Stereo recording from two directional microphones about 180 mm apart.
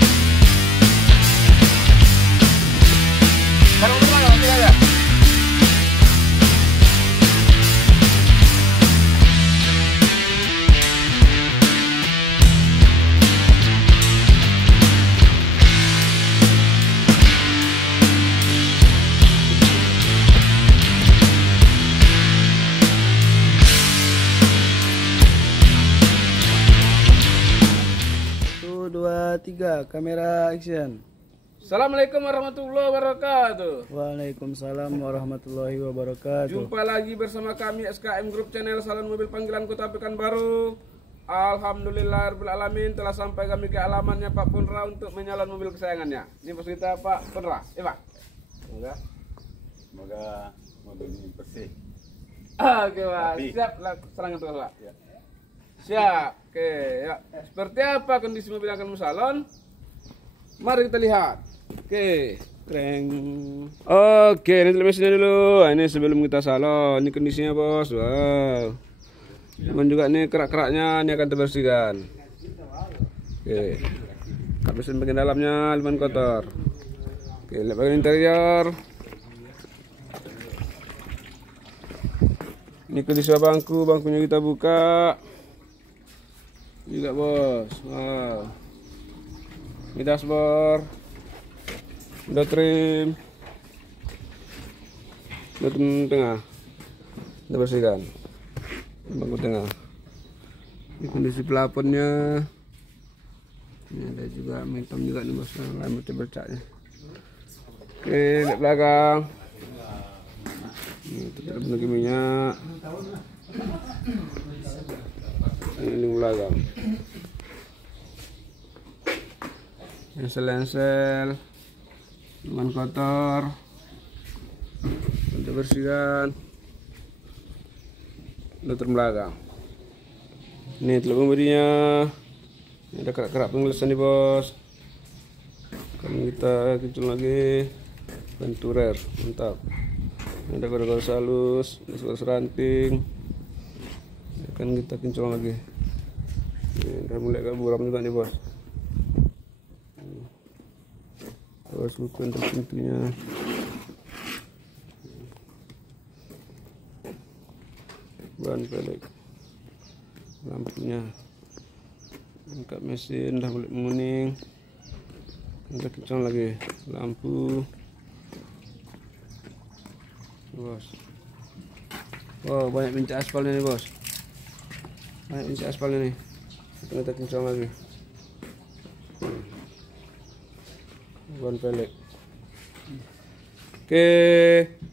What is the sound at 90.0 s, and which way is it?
Speech, 10° left (ahead or behind).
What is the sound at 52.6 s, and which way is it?
Speech, 10° right (ahead or behind).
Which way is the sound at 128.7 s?
Centre (ahead or behind).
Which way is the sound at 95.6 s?
5° right (ahead or behind).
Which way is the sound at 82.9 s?
5° right (ahead or behind).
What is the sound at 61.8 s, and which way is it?
Speech, 50° right (ahead or behind).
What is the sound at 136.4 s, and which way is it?
Speech, 5° right (ahead or behind).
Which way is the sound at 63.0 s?
35° right (ahead or behind).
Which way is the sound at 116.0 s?
5° left (ahead or behind).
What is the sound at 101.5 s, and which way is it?
Speech, 20° left (ahead or behind).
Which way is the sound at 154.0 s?
5° left (ahead or behind).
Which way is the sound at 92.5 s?
10° right (ahead or behind).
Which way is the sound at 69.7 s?
Centre (ahead or behind).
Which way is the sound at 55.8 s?
Centre (ahead or behind).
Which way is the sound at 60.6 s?
15° right (ahead or behind).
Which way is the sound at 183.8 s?
Centre (ahead or behind).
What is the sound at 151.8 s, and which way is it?
Speech, 20° left (ahead or behind).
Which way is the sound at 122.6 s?
5° right (ahead or behind).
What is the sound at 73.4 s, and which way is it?
Speech, 10° left (ahead or behind).